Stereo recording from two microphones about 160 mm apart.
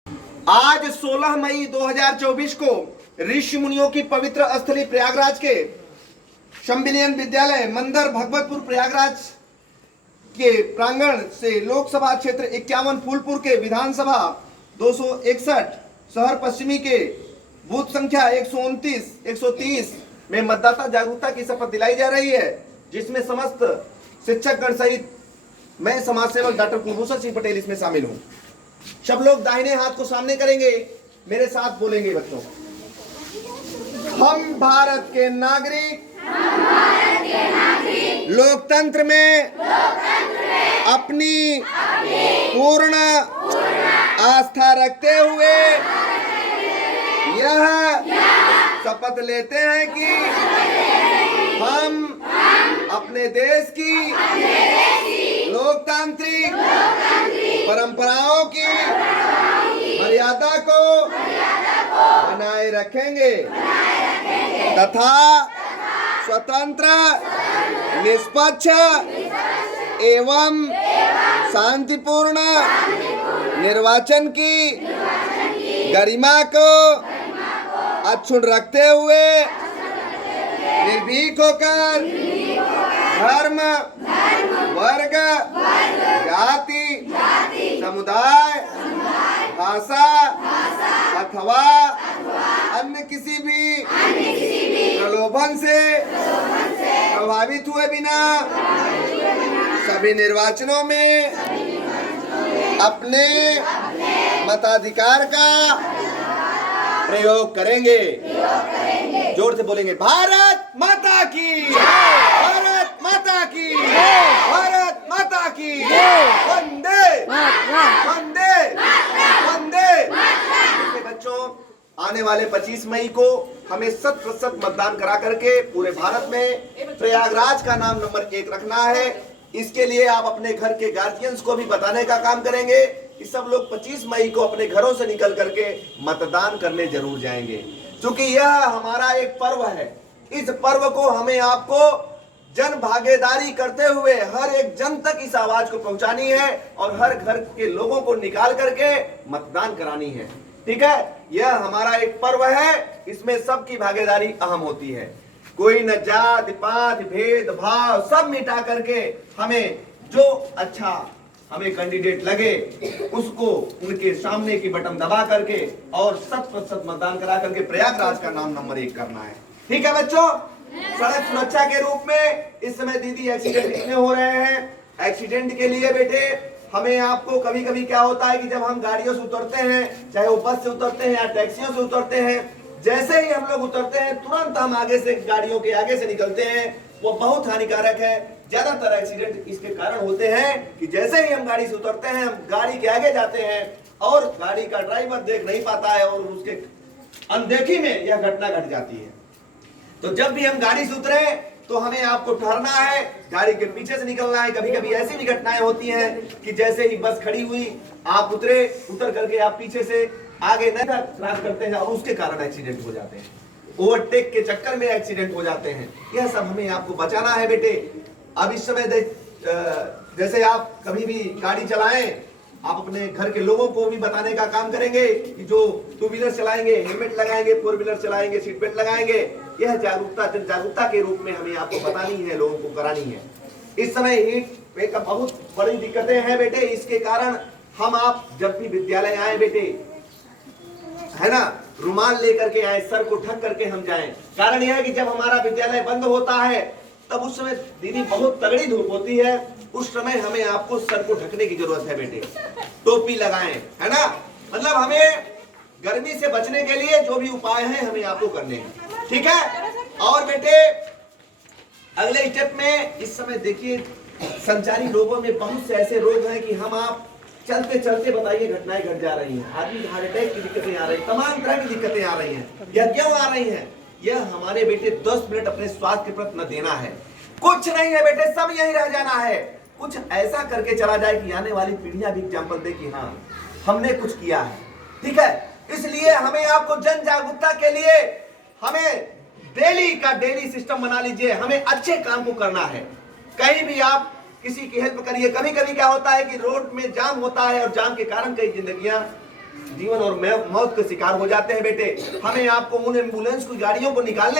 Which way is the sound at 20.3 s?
10° left (ahead or behind).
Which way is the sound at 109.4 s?
35° right (ahead or behind).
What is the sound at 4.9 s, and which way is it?
Speech, 5° right (ahead or behind).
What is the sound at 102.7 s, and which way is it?
A man's voice, 30° right (ahead or behind).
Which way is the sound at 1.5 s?
10° right (ahead or behind).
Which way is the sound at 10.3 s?
5° right (ahead or behind).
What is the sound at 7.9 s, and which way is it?
Speech, centre (ahead or behind).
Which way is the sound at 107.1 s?
40° right (ahead or behind).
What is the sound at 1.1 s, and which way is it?
Speech, 5° left (ahead or behind).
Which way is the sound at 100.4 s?
55° right (ahead or behind).